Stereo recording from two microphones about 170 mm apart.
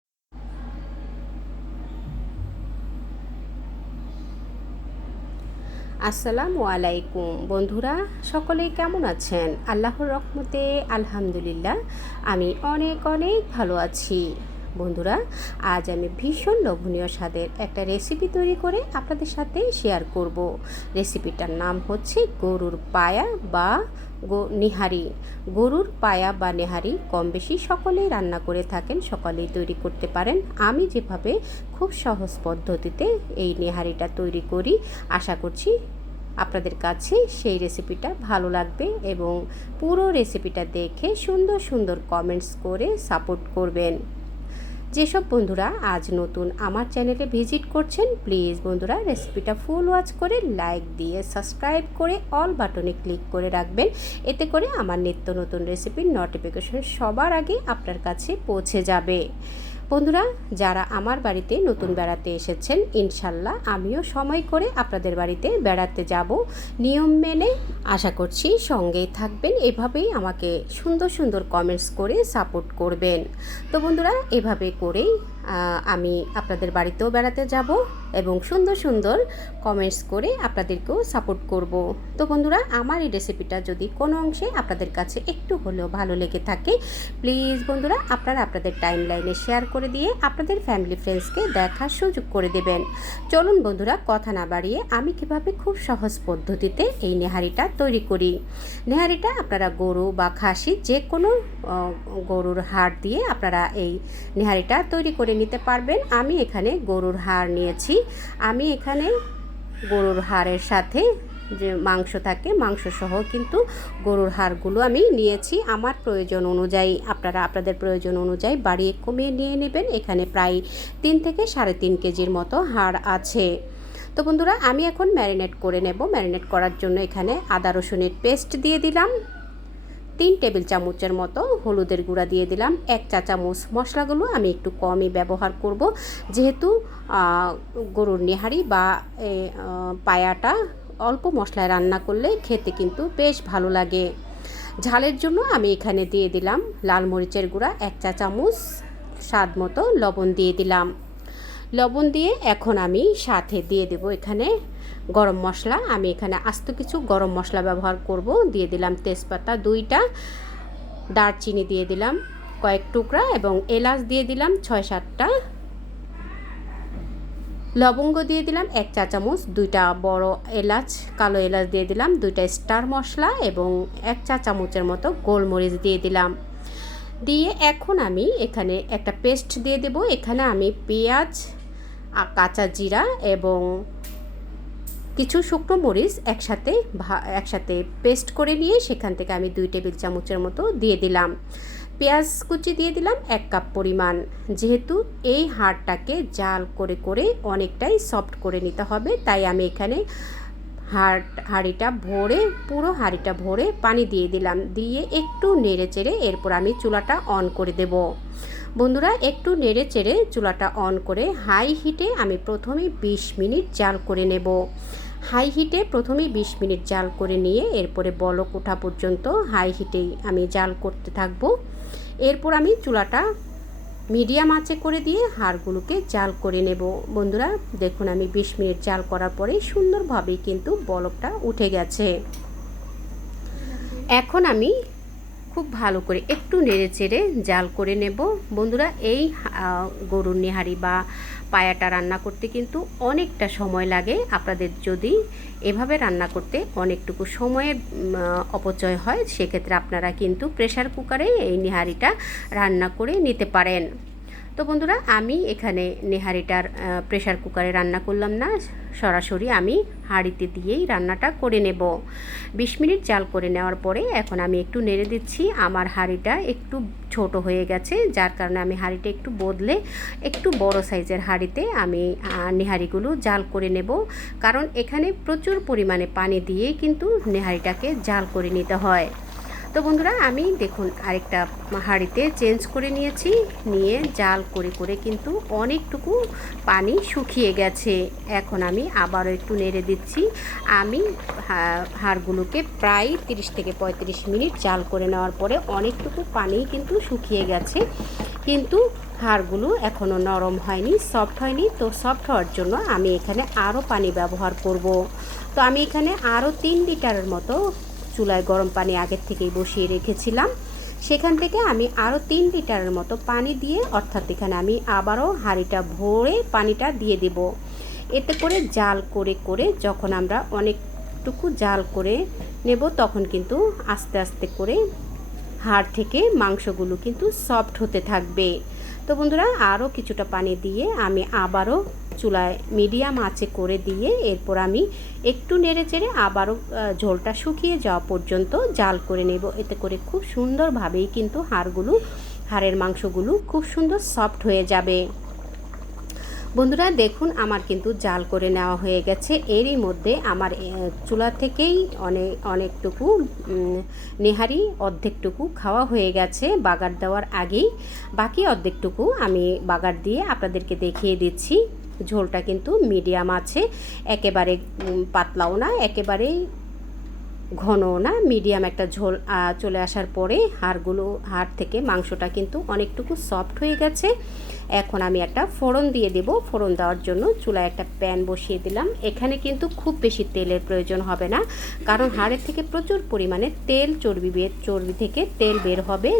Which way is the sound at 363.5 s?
15° left (ahead or behind).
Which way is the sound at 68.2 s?
20° left (ahead or behind).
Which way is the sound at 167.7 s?
20° left (ahead or behind).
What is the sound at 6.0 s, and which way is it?
A woman's voice, 20° left (ahead or behind).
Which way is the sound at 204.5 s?
20° left (ahead or behind).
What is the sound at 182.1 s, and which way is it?
A woman's voice, 25° left (ahead or behind).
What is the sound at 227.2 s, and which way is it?
A woman's voice, 20° left (ahead or behind).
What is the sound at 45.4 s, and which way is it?
A woman's voice, 15° left (ahead or behind).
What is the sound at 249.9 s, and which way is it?
A woman's voice, 15° left (ahead or behind).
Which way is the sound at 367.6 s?
10° left (ahead or behind).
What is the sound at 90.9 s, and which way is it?
Speech, 20° left (ahead or behind).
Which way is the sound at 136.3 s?
20° left (ahead or behind).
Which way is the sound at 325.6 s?
15° left (ahead or behind).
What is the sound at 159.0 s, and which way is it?
A woman's voice, 25° left (ahead or behind).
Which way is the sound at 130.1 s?
20° left (ahead or behind).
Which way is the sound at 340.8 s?
10° left (ahead or behind).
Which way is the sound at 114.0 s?
15° left (ahead or behind).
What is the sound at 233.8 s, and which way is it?
A woman's voice, 15° left (ahead or behind).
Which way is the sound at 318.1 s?
15° left (ahead or behind).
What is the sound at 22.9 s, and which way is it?
A woman's voice, 15° left (ahead or behind).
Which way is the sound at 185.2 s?
20° left (ahead or behind).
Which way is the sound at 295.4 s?
10° left (ahead or behind).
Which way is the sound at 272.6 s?
15° left (ahead or behind).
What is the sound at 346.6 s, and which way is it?
A woman's voice, 15° left (ahead or behind).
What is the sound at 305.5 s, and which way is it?
A woman's voice, 15° left (ahead or behind).